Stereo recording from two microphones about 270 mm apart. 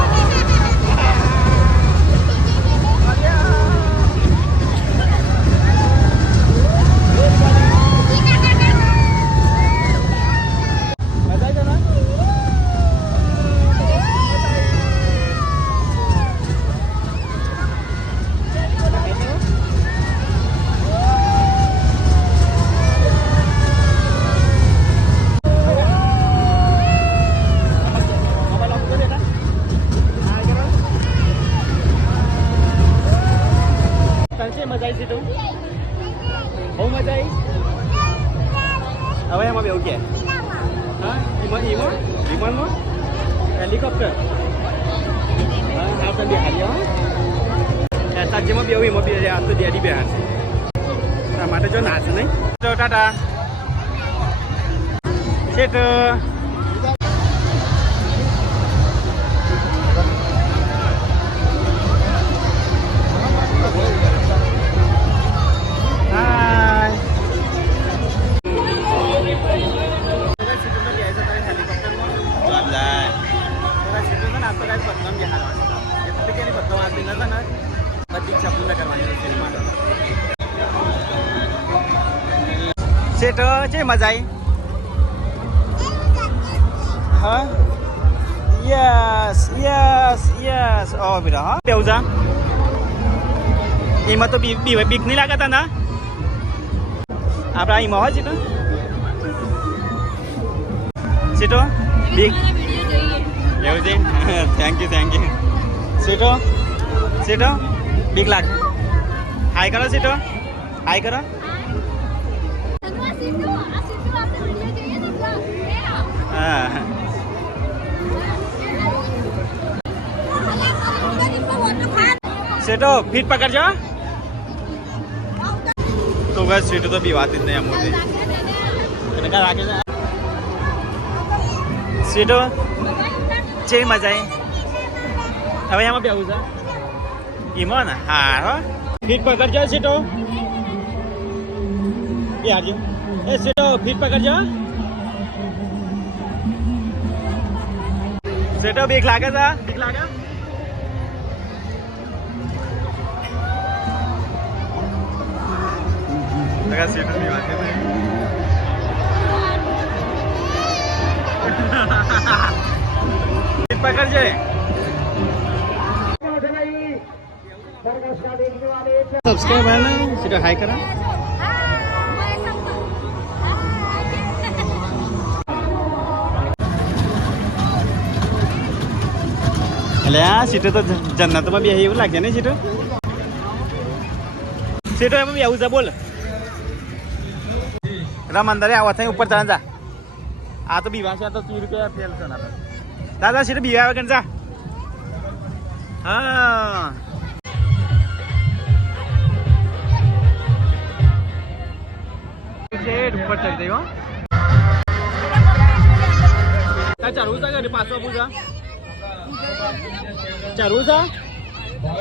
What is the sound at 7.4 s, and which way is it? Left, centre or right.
Vehicle, centre.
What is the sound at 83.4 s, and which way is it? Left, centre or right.
Speech, centre.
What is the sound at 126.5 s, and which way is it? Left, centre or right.
Speech, centre.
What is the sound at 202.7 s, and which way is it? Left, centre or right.
Speech, left.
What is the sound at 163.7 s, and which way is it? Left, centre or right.
Speech, centre.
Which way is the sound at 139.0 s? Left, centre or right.
Centre.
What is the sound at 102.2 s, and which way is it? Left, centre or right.
Speech, centre.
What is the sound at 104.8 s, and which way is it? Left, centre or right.
Speech, centre.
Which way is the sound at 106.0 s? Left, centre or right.
Centre.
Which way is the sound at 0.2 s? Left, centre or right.
Centre.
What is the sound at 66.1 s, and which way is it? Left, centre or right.
Music, centre.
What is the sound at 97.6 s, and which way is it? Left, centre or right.
Speech, centre.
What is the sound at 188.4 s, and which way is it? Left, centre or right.
A man's voice, centre.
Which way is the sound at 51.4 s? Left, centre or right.
Centre.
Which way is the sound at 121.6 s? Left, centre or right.
Left.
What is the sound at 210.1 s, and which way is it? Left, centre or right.
Speech, centre.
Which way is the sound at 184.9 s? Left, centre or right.
Centre.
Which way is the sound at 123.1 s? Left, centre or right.
Centre.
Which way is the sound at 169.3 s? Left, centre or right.
Centre.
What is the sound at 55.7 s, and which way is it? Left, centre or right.
Speech, centre.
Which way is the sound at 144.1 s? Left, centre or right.
Right.